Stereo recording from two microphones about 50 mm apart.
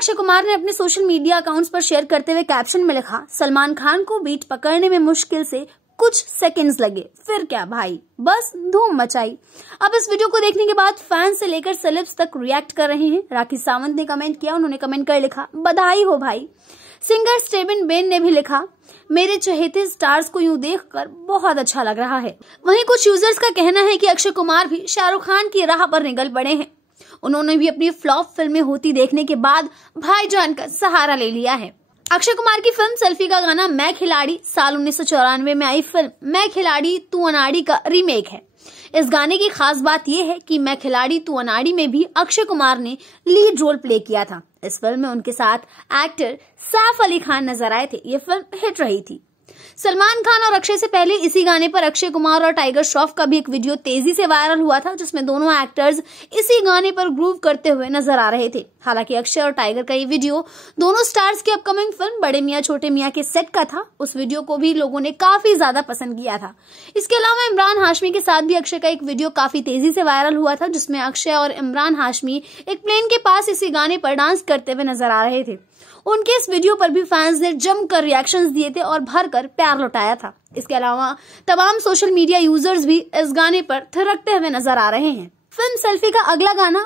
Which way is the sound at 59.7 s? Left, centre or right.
Centre.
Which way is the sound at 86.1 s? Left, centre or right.
Right.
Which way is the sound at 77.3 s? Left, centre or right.
Centre.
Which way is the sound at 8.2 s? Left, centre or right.
Right.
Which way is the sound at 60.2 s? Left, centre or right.
Centre.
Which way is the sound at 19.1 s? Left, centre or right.
Centre.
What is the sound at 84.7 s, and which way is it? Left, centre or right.
A woman's voice, right.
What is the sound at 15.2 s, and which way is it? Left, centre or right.
A woman's voice, right.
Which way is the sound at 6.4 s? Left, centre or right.
Right.